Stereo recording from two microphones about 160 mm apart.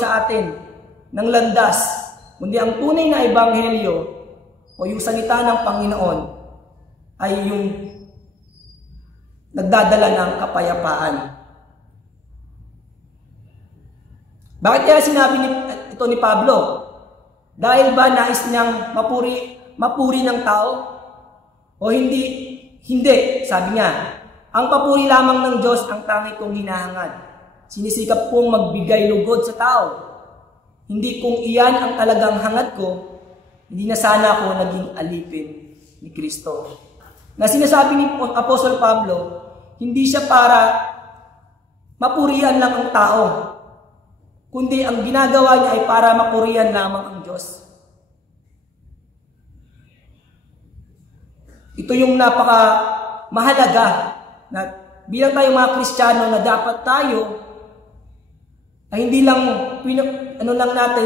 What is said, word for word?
sa atin ng landas, kundi ang tunay na ebanghelyo o yung salita ng Panginoon ay yung nagdadala ng kapayapaan. Bakit kaya sinabi ni, ito ni Pablo? Dahil ba nais niyang mapuri, mapuri ng tao? O hindi? Hindi, sabi niya. Ang papuri lamang ng Diyos ang tangi kong hinahangad. Sinisikap kong magbigay lugod sa tao. Hindi kung iyan ang talagang hangad ko, hindi na sana ako naging alipin ni Kristo. Na sinasabi ni Apostol Pablo, hindi siya para mapurihan lang ang tao, kundi ang ginagawa niya ay para mapurihan lamang ang Diyos. Ito yung napaka mahalaga na bilang tayong mga Kristiyano na dapat tayo ay hindi lang ano lang natin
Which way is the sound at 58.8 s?
15° right (ahead or behind).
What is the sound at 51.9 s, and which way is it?
A man's voice, 15° right (ahead or behind).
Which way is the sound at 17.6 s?
15° right (ahead or behind).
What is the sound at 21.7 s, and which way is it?
A man's voice, 15° right (ahead or behind).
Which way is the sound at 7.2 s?
15° right (ahead or behind).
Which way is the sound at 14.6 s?
15° right (ahead or behind).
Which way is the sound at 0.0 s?
15° right (ahead or behind).